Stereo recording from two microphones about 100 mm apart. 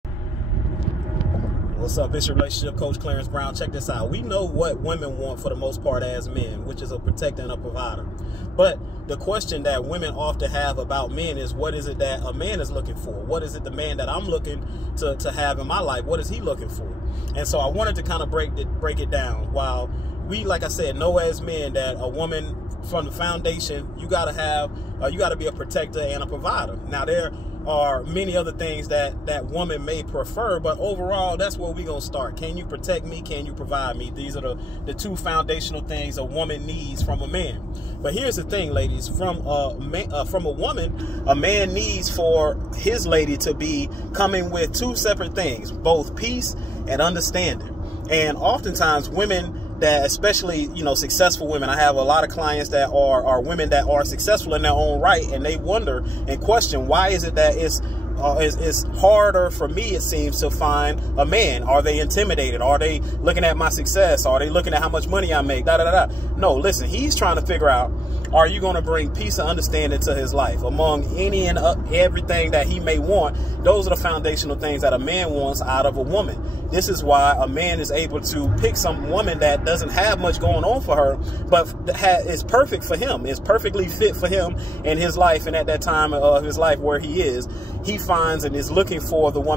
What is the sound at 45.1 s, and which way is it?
Speech, 25° left (ahead or behind).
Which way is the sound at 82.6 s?
30° left (ahead or behind).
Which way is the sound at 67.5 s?
20° left (ahead or behind).